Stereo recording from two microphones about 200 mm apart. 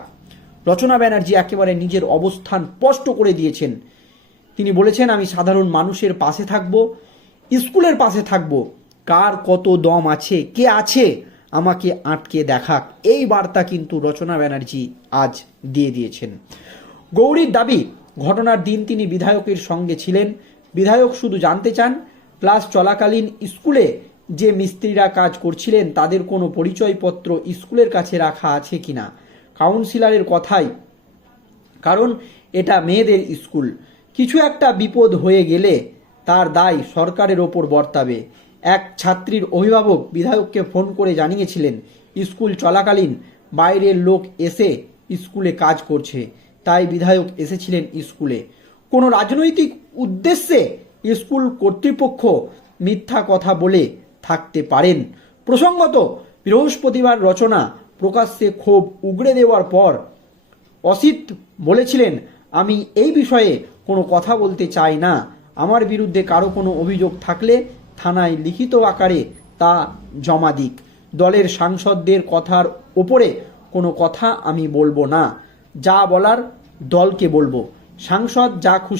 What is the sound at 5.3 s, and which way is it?
Speech, 50° left (ahead or behind).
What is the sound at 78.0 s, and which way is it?
A man's voice, 55° left (ahead or behind).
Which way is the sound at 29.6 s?
55° left (ahead or behind).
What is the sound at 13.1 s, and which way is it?
Speech, 45° left (ahead or behind).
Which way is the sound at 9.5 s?
45° left (ahead or behind).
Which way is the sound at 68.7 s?
55° left (ahead or behind).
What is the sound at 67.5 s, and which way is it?
Speech, 55° left (ahead or behind).